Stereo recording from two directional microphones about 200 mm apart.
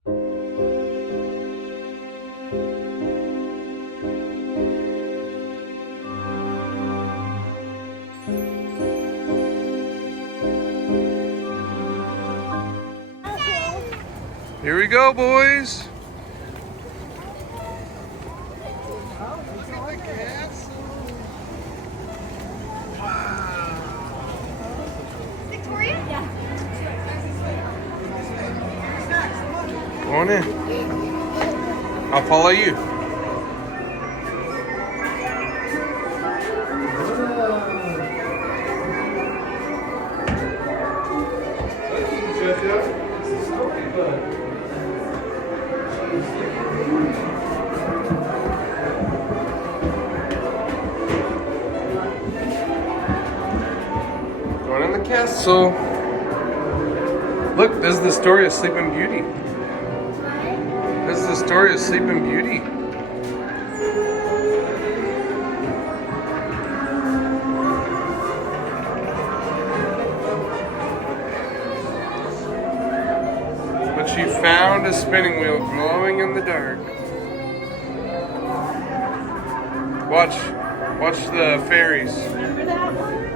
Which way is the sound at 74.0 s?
5° left (ahead or behind).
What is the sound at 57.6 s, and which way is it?
Speech, 10° left (ahead or behind).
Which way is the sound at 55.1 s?
25° left (ahead or behind).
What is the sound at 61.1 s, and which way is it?
Speech, 15° left (ahead or behind).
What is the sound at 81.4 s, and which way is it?
Speech, 10° left (ahead or behind).